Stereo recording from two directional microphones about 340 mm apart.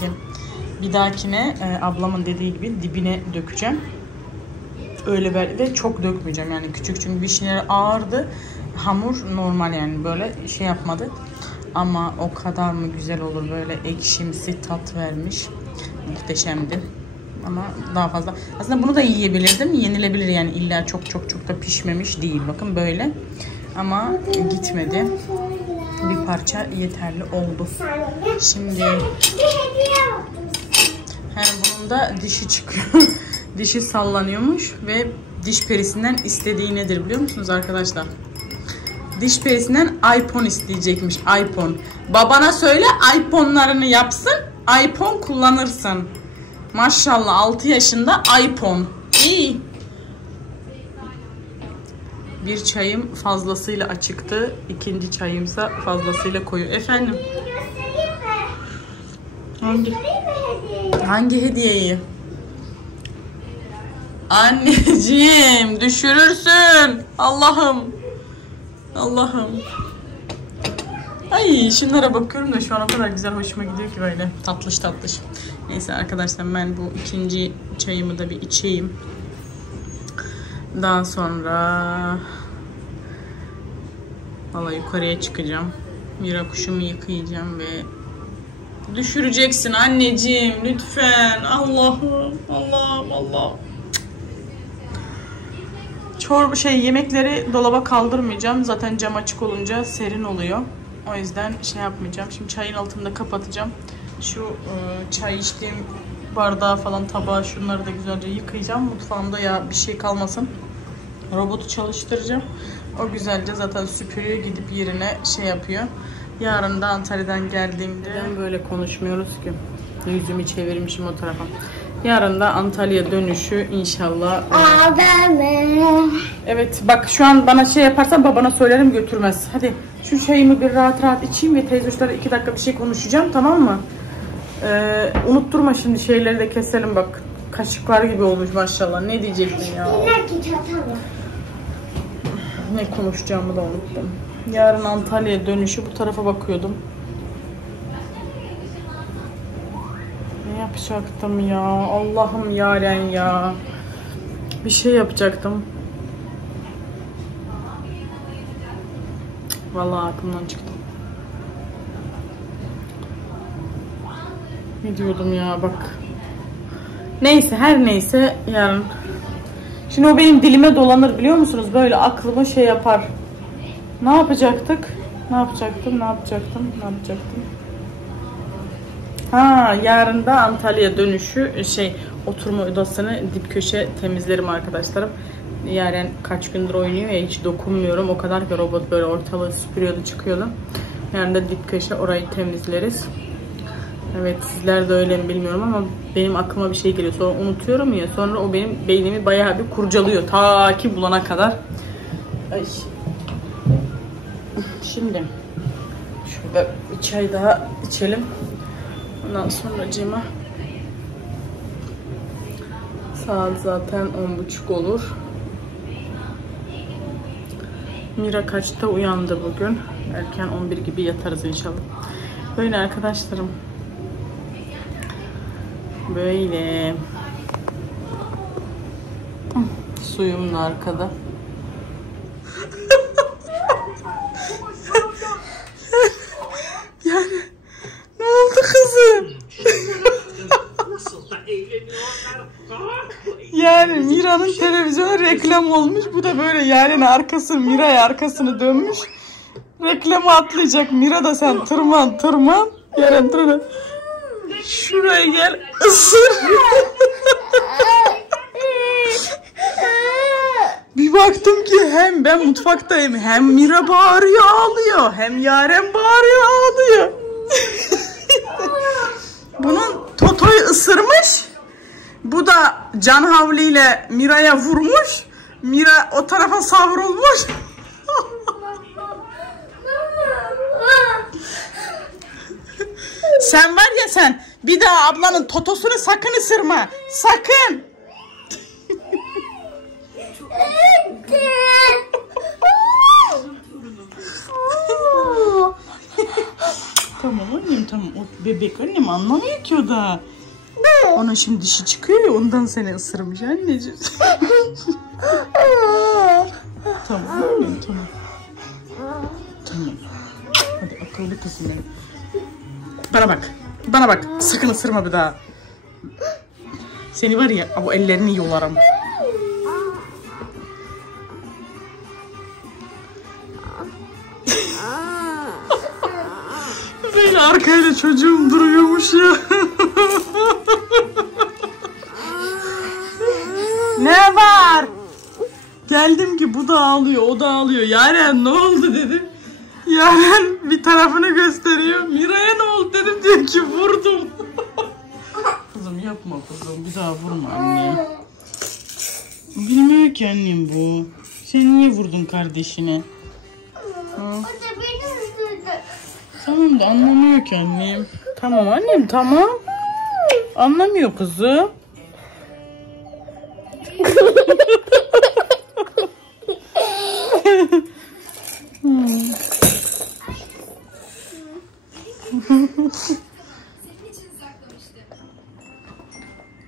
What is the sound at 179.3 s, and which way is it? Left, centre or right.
Speech, centre.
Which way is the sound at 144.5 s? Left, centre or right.
Centre.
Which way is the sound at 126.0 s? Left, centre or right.
Centre.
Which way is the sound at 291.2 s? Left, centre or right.
Left.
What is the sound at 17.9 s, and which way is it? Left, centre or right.
Speech, centre.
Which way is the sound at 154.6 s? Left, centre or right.
Centre.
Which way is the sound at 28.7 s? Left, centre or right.
Centre.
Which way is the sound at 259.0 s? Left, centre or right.
Centre.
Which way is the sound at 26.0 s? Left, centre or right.
Centre.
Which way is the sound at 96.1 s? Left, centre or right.
Centre.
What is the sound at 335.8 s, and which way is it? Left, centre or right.
Speech, centre.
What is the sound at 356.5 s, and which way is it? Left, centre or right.
Speech, left.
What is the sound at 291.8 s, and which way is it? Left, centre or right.
Baby cry, left.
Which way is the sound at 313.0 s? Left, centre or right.
Centre.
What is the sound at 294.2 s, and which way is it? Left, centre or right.
Crying, centre.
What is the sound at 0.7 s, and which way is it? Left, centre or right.
A woman's voice, centre.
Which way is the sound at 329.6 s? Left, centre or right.
Centre.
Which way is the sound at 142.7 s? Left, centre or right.
Centre.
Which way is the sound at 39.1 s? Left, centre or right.
Centre.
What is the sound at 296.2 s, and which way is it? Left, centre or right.
A woman's voice, centre.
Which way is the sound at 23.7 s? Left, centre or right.
Centre.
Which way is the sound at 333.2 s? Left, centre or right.
Centre.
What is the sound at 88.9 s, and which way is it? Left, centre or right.
A woman's voice, centre.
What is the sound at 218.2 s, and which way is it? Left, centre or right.
Speech, centre.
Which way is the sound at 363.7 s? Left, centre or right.
Centre.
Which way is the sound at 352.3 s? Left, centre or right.
Centre.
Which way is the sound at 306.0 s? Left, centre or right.
Centre.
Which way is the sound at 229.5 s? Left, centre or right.
Centre.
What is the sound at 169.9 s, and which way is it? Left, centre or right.
A man's voice, centre.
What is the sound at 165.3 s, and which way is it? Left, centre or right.
Speech, centre.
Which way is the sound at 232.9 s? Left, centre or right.
Centre.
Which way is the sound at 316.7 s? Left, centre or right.
Centre.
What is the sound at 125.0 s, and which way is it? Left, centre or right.
Child singing, right.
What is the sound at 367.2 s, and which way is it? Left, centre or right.
Laughter, centre.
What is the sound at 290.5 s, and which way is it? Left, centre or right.
Laughter, left.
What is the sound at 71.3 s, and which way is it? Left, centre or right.
A woman's voice, centre.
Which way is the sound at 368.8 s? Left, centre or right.
Centre.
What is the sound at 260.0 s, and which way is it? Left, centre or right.
Speech, centre.